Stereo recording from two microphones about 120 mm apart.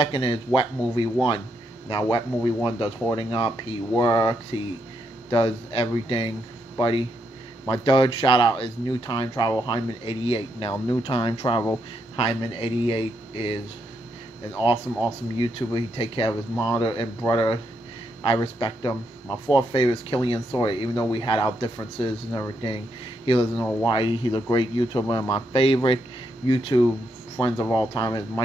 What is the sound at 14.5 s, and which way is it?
Speech, 45° left (ahead or behind).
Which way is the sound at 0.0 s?
45° left (ahead or behind).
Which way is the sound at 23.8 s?
45° left (ahead or behind).